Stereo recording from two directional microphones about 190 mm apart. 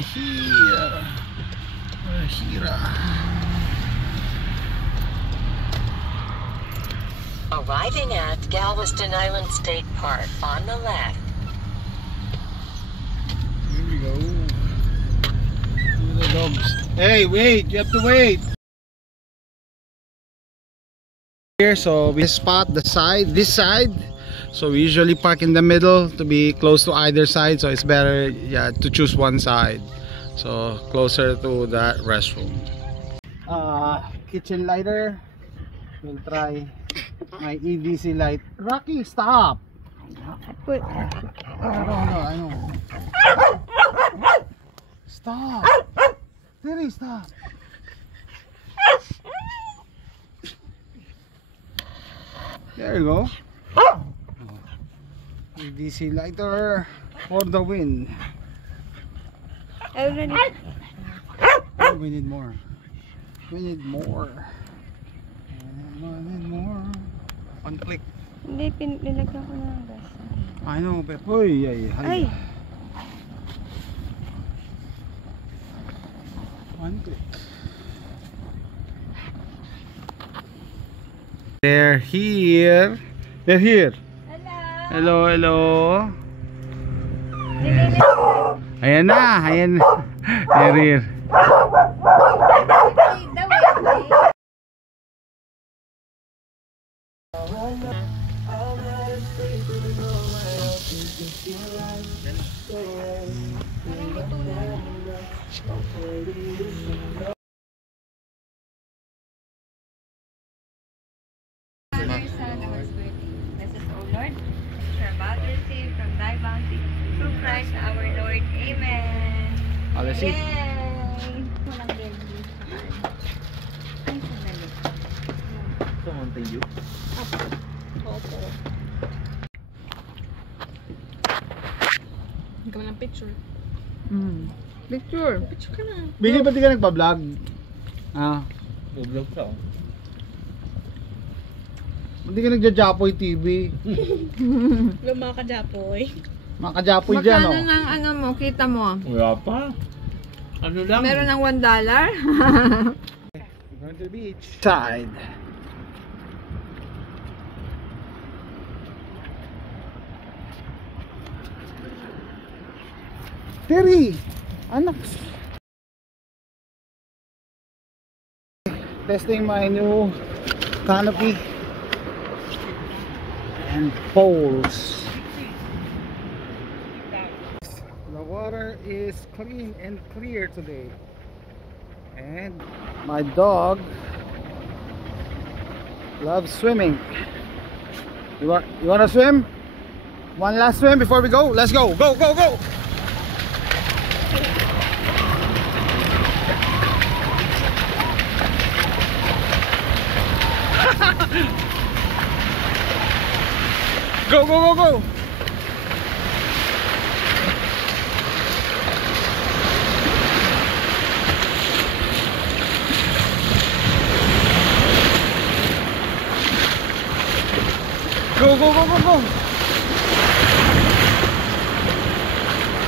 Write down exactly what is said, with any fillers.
Here. Here. Arriving at Galveston Island State Park on the left. Here we go. Look at the dogs. Hey, wait! You have to wait! Here, so we spot the side, this side. So we usually park in the middle to be close to either side. So it's better, yeah, to choose one side. So closer to that restroom. Uh, kitchen lighter. We'll try my E D C light. Rocky, stop! But I don't know, I know. Stop! Terry, stop! There you go. E D C lighter for the win. Oh, we need more. We need more. We need more. One click. Hindi, pinilagyan ko na ang gas. I know, but oy, ay, ay. One click. They're here. They're here. Hello. Hello, hello. Ayan na, ayan. They're here. Christ our Lord. Amen. Policy. Yay! Someone to you. Opo. Hindi ka lang picture. Mm. Picture. Picture ka na. Bili, ba't di ka nagpa-vlog? Ah. Vlog ka oh. Ba't di ka nagja-Japoy T V? Luma ka Japoy. Mga ka-Japoy dyan, oh. Magkano ng ano mo, kita mo? Wala pa. Ano lang? Meron ng one dollar. We're going to the beach. Side. Terry! Anak! Testing my new canopy and poles. The water is clean and clear today, and my dog loves swimming. You want you want to swim? One last swim before we go. Let's go! Go! Go! Go! Go! Go! Go! Go! Go, go, go, go, go!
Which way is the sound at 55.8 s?
60° right (ahead or behind).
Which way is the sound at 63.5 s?
25° right (ahead or behind).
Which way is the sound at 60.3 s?
20° right (ahead or behind).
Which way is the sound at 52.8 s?
50° right (ahead or behind).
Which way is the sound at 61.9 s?
35° right (ahead or behind).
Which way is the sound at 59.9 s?
5° right (ahead or behind).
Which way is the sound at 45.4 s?
50° right (ahead or behind).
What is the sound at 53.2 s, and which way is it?
Dog, 30° right (ahead or behind).